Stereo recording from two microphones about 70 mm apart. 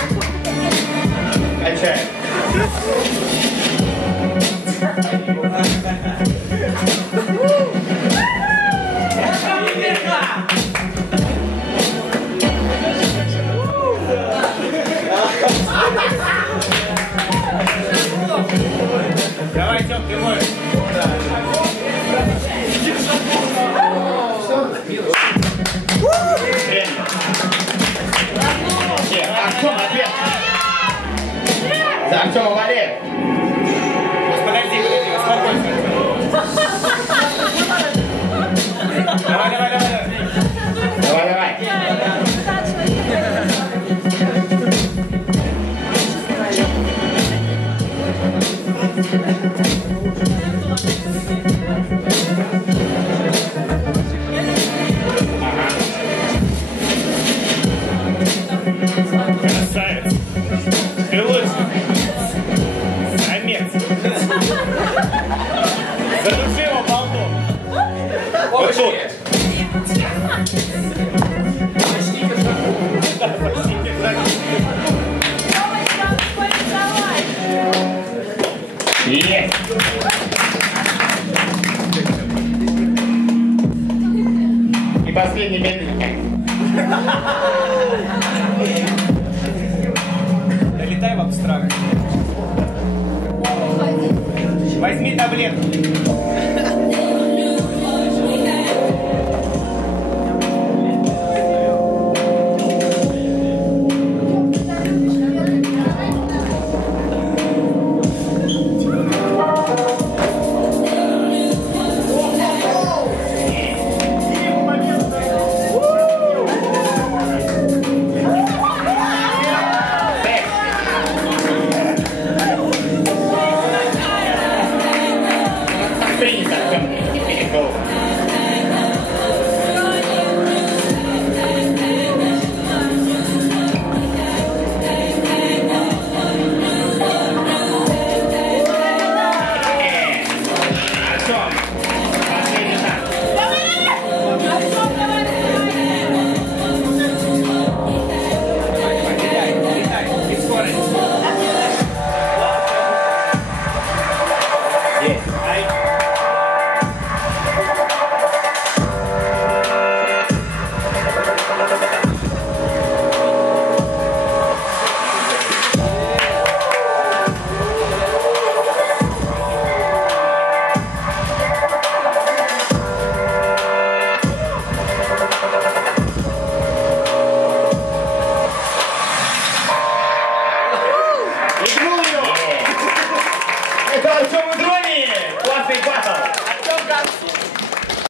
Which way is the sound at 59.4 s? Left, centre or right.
Right.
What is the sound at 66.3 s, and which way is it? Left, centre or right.
Music, right.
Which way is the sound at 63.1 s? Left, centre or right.
Right.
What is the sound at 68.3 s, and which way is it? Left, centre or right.
Chuckle, right.